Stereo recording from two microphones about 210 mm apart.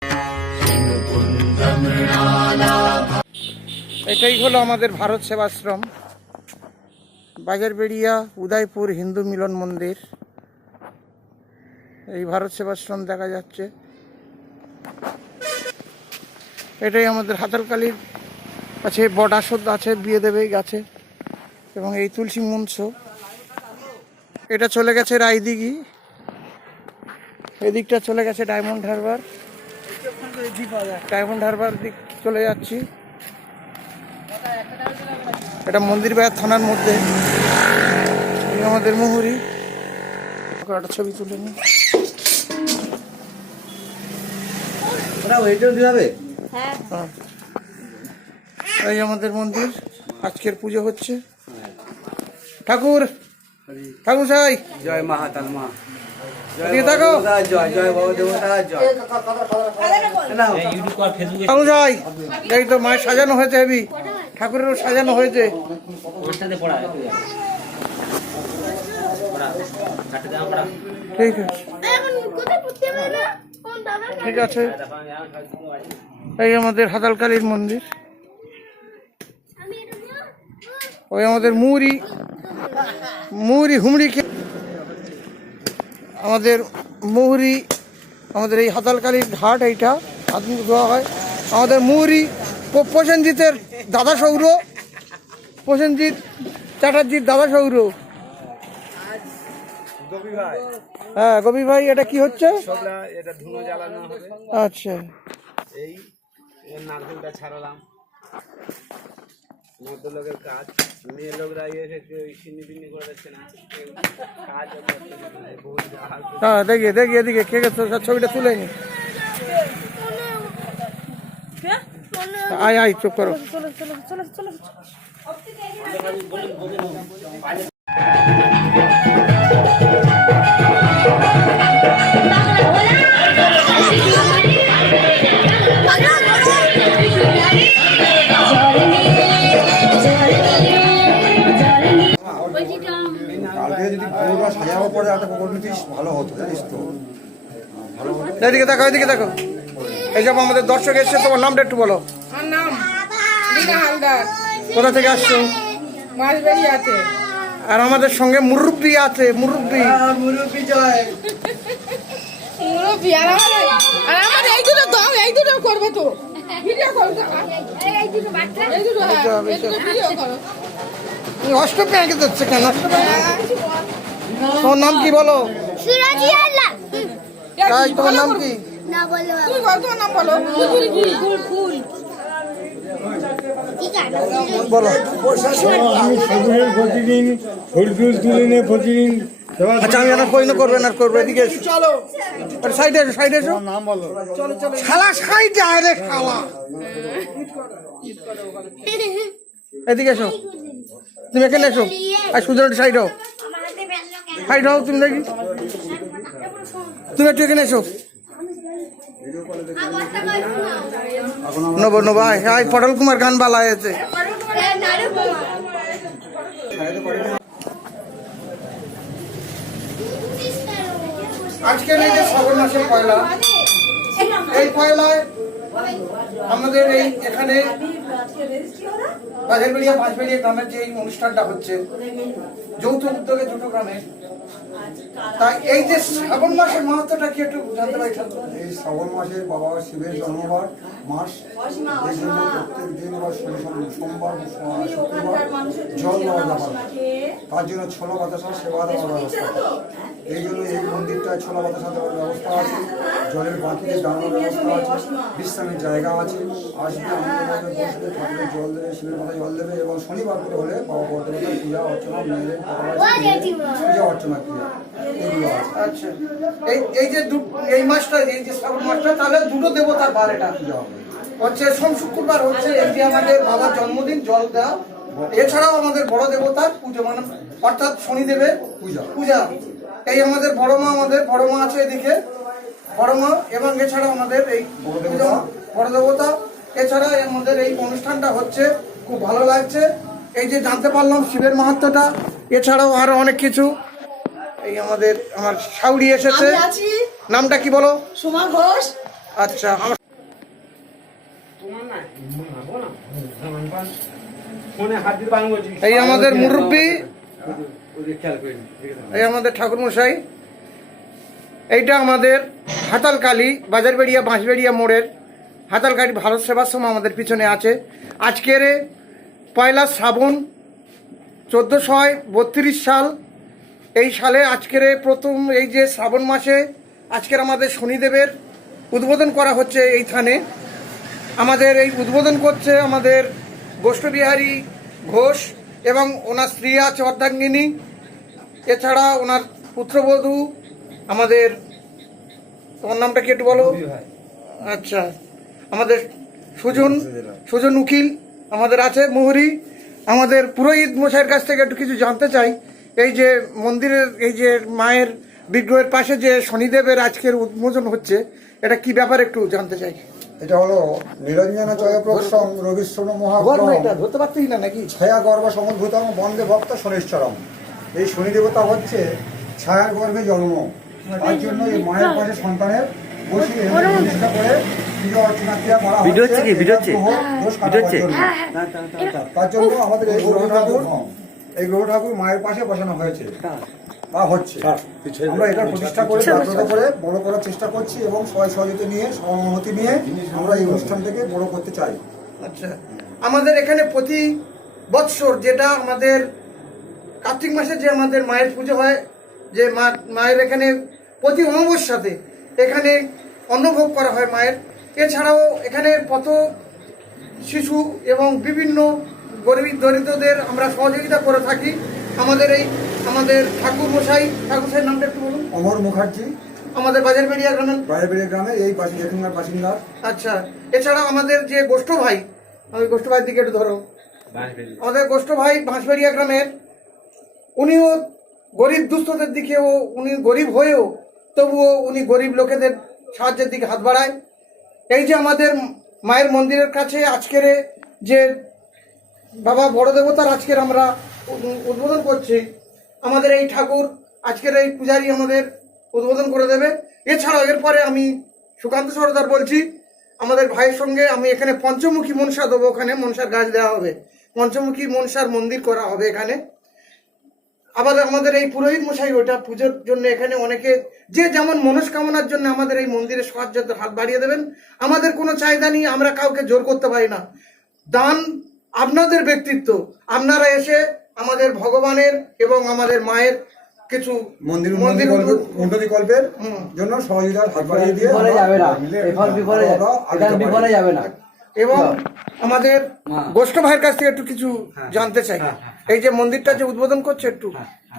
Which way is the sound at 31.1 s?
Centre (ahead or behind).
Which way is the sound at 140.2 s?
55° right (ahead or behind).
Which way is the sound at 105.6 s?
40° right (ahead or behind).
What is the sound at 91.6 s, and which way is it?
Speech, 5° right (ahead or behind).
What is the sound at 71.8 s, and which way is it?
Children playing, 65° right (ahead or behind).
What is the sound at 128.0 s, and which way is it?
Music, 55° right (ahead or behind).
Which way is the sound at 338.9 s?
5° right (ahead or behind).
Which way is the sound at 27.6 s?
10° right (ahead or behind).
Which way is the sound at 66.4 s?
50° right (ahead or behind).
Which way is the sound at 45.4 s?
60° right (ahead or behind).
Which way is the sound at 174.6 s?
Centre (ahead or behind).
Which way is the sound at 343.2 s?
Centre (ahead or behind).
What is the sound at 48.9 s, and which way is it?
Speech, 5° right (ahead or behind).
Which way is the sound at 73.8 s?
10° left (ahead or behind).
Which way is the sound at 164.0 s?
10° left (ahead or behind).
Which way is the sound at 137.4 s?
25° left (ahead or behind).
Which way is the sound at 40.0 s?
50° right (ahead or behind).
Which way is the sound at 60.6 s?
50° right (ahead or behind).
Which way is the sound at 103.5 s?
60° right (ahead or behind).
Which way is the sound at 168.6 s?
35° right (ahead or behind).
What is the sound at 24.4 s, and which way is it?
Speech, 5° right (ahead or behind).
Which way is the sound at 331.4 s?
Centre (ahead or behind).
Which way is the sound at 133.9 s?
25° left (ahead or behind).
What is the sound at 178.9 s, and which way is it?
A woman's voice, 55° right (ahead or behind).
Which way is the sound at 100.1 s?
60° right (ahead or behind).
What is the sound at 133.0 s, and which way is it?
Chatter, 15° left (ahead or behind).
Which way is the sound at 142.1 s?
55° right (ahead or behind).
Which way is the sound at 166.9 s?
35° right (ahead or behind).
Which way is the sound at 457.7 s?
Centre (ahead or behind).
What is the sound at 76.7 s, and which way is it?
Speech, centre (ahead or behind).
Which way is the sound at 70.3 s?
60° right (ahead or behind).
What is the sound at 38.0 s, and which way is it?
Vehicle, 20° right (ahead or behind).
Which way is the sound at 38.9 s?
25° right (ahead or behind).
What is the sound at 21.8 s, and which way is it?
Speech, 5° right (ahead or behind).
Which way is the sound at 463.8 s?
5° left (ahead or behind).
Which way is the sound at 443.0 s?
35° left (ahead or behind).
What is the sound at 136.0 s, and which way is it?
Chatter, 45° right (ahead or behind).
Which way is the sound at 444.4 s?
Centre (ahead or behind).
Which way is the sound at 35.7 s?
10° right (ahead or behind).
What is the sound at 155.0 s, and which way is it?
A man's voice, 5° right (ahead or behind).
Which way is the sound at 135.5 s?
40° right (ahead or behind).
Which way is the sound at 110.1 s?
50° right (ahead or behind).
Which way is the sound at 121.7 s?
55° right (ahead or behind).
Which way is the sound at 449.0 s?
Centre (ahead or behind).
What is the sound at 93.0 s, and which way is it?
Speech, centre (ahead or behind).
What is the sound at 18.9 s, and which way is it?
Speech, 5° right (ahead or behind).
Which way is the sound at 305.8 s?
Centre (ahead or behind).